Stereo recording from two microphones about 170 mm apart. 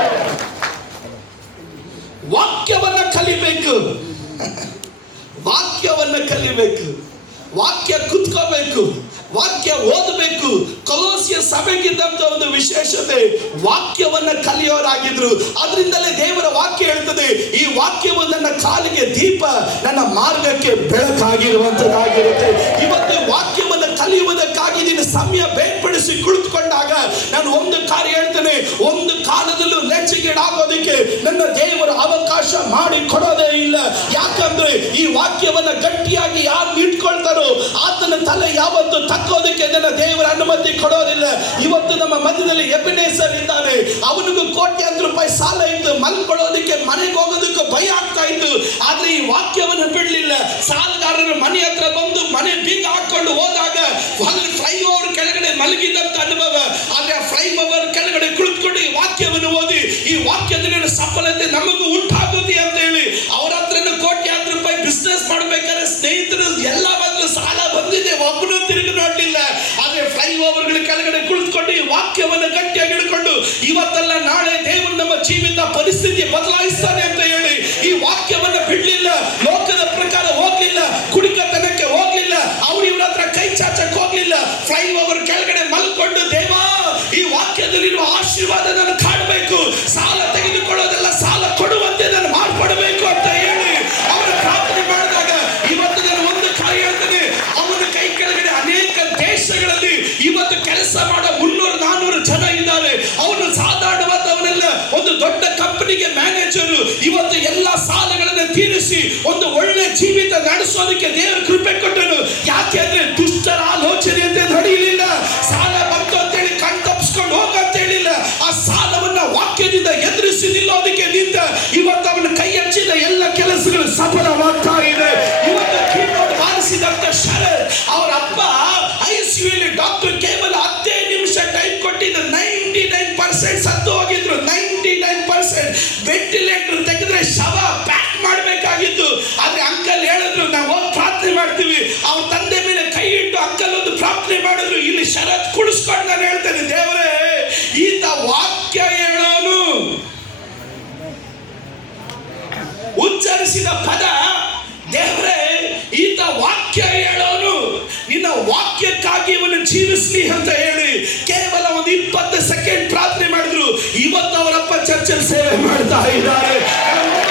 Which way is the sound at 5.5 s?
25° right (ahead or behind).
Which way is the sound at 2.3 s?
25° right (ahead or behind).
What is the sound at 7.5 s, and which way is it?
A man's voice, 25° right (ahead or behind).